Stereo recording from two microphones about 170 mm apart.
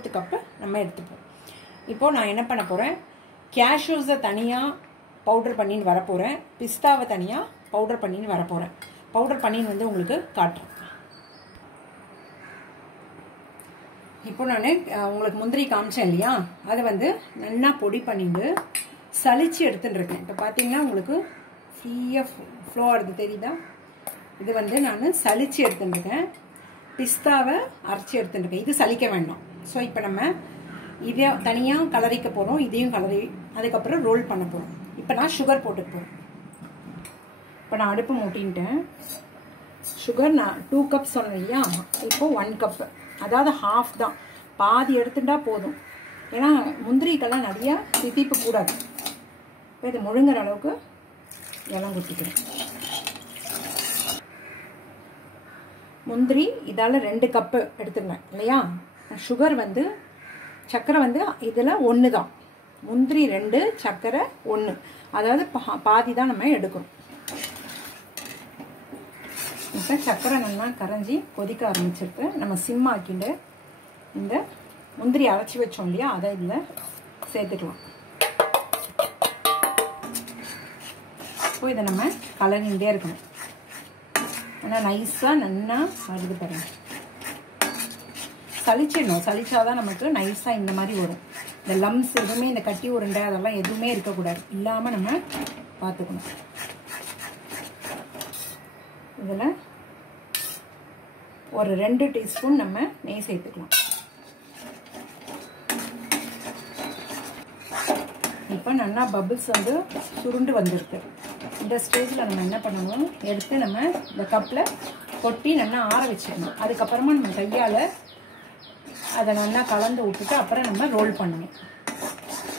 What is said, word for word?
Cup நம்ம எடுத்துப்போம். இப்போது நான் என்ன பண்ண போகிறேன், கேஷ்யூஸை தனியாக பவுடர் பண்ணின்னு வரப்போகிறேன், பிஸ்தாவை தனியாக பவுடர் பண்ணின்னு வரப்போகிறேன். பவுடர் பண்ணின்னு வந்து உங்களுக்கு காட்டுறேன். இப்போ நான் உங்களுக்கு முந்திரி காமிச்சேன் இல்லையா, அதை வந்து நல்லா பொடி பண்ணிட்டு சலிச்சு எடுத்துட்டு இருக்கேன். இப்போ பார்த்தீங்கன்னா உங்களுக்கு ஃப்ரீயாக ஃப்ளோ ஆகுது தெரியுதா? இது வந்து நான் சலிச்சு எடுத்துட்டுருக்கேன், பிஸ்தாவை அரைச்சி எடுத்துட்டுருக்கேன். இது சலிக்க வேண்டாம். ஸோ இப்போ நம்ம இதை தனியாக கலரிக்க போகிறோம், இதையும் கலரி அதுக்கப்புறம் ரோல் பண்ண போகிறோம். இப்போ நான் சுகர் போட்டுக்க போகிறேன். இப்போ நான் அடுப்பு மூட்டின்ட்டேன். சுகர் நான் டூ கப் சொன்னேன் இல்லையா, இப்போது ஒன் கப்பு, அதாவது ஹாஃப் தான், பாதி எடுத்துட்டா போதும். ஏன்னா முந்திரிக்கெல்லாம் நிறையா தித்திப்பு கூடாது. இப்போ இது முழுங்குற அளவுக்கு இலம் குத்திக்கிறேன். முந்திரி இதால் ரெண்டு கப்பு எடுத்துக்கிறேன் இல்லையா. சுகர் வந்து சர்க்கரை வந்து இதில் ஒன்று தான், முந்திரி ரெண்டு சர்க்கரை ஒன்று, அதாவது பாதி தான் நம்ம எடுக்கணும். இப்போ சர்க்கரை நல்லா கரைஞ்சி கொதிக்க ஆரம்பிச்சிருக்கு. நம்ம சிம் ஆக்கிட்டு இந்த முந்திரி அரைச்சி வச்சோம் இல்லையா, அதை இதில் சேர்த்துக்கலாம். இப்போ இதை நம்ம கலரிகிட்டே இருக்கணும். ஆனால் நைஸாக நல்லா வருது பாருங்க. சலிச்சிடணும், சலிச்சாதான் நமக்கு நைஸாக இந்த மாதிரி வரும். இந்த லம்ஸ் எதுவுமே, இந்த கட்டி உருண்டை அதெல்லாம் எதுவுமே இருக்கக்கூடாது, இல்லாமல் நம்ம பார்த்துக்கணும். இதில் ஒரு ரெண்டு டீஸ்பூன் நம்ம நெய் சேர்த்துக்கலாம். இப்போ நல்லா பபிள்ஸ் வந்து சுருண்டு வந்திருக்கு. இந்த ஸ்டேஜில் நம்ம என்ன பண்ணணும், எடுத்து நம்ம இந்த கப்பில் கொட்டி நல்லா ஆற வச்சுக்கணும். அதுக்கப்புறமா நம்ம கையால் அதை நல்லா கலந்து விட்டுட்டு அப்புறம் நம்ம ரோல் பண்ணணும்.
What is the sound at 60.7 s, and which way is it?
A woman's voice, 35° left (ahead or behind).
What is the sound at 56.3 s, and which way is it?
Speech, 25° left (ahead or behind).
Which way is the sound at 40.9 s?
30° left (ahead or behind).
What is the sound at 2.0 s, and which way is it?
A woman's voice, 40° left (ahead or behind).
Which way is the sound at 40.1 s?
30° left (ahead or behind).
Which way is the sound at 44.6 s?
25° left (ahead or behind).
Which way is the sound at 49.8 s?
25° left (ahead or behind).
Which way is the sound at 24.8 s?
55° left (ahead or behind).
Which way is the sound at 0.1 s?
40° left (ahead or behind).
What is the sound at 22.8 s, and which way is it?
A woman's voice, 60° left (ahead or behind).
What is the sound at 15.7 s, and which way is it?
A woman's voice, 55° left (ahead or behind).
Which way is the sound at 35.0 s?
50° left (ahead or behind).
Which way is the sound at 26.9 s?
55° left (ahead or behind).